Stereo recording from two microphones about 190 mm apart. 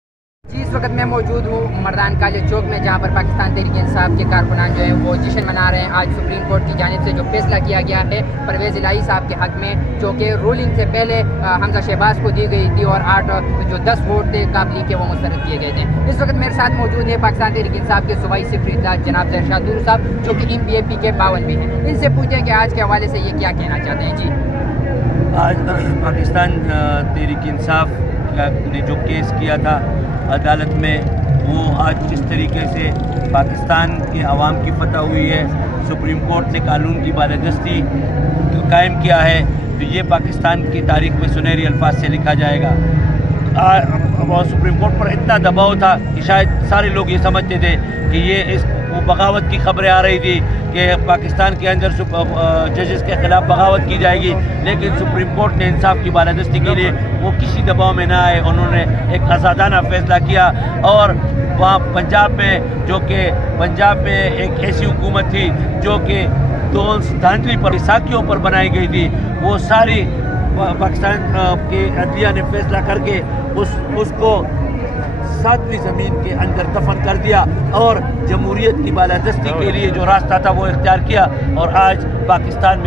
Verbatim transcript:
जी इस वक्त मैं मौजूद हूँ मर्दान कॉलेज चौक में, जहाँ पर पाकिस्तान तहरीक इंसाफ के कारकुनान जो है वो जश्न मना रहे हैं। आज सुप्रीम कोर्ट की जानिब से जो फैसला किया गया है परवेज़ इलाही साहब के हक में, जो कि रूलिंग से पहले हमजा शहबाज को दी गई थी और आठ जो दस वोट थे काबली के वो मुस्तरद किए गए थे। इस वक्त मेरे साथ मौजूद है पाकिस्तान तहरीक इंसाफ के सूबाई सेक्रेटरी जनाब जरशाद साहब, जो कि एम पी ए पी के बावन भी हैं। इनसे पूछे कि आज के हवाले से ये क्या कहना चाहते हैं। जी आज पाकिस्तान तहरीक इंसाफ ने जो केस किया था अदालत में, वो आज जिस तरीके से पाकिस्तान के अवाम की फतह हुई है, सुप्रीम कोर्ट ने कानून की बालादस्ती कायम किया है, तो ये पाकिस्तान की तारीख में सुनहरी अल्फाज से लिखा जाएगा। और सुप्रीम कोर्ट पर इतना दबाव था कि शायद सारे लोग ये समझते थे कि ये इस वो बगावत की खबरें आ रही थी कि पाकिस्तान के अंदर जजेस के खिलाफ बगावत की जाएगी, लेकिन सुप्रीम कोर्ट ने इंसाफ की बालादस्ती के लिए वो किसी दबाव में ना आए, उन्होंने एक आज़ादाना फैसला किया। और वहाँ पंजाब में, जो कि पंजाब में एक ऐसी हुकूमत थी जो कि दो धांधली पर बैसाखियों पर बनाई गई थी, वो सारी पाकिस्तान के अदलिया ने फैसला करके उस उसको सातवीं ज़मीन के अंदर दफन कर दिया और जमहूरियत की बालादस्ती के लिए जो रास्ता था वो इख्तियार किया। और आज पाकिस्तान में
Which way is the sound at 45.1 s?
5° left (ahead or behind).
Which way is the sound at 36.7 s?
10° left (ahead or behind).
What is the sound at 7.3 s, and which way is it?
Speech, 25° left (ahead or behind).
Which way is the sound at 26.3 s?
10° right (ahead or behind).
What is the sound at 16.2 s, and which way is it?
Speech, 15° left (ahead or behind).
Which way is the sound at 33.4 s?
10° left (ahead or behind).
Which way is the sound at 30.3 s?
5° left (ahead or behind).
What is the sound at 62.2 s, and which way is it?
A man's voice, centre (ahead or behind).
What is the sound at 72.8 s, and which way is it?
Speech, 5° right (ahead or behind).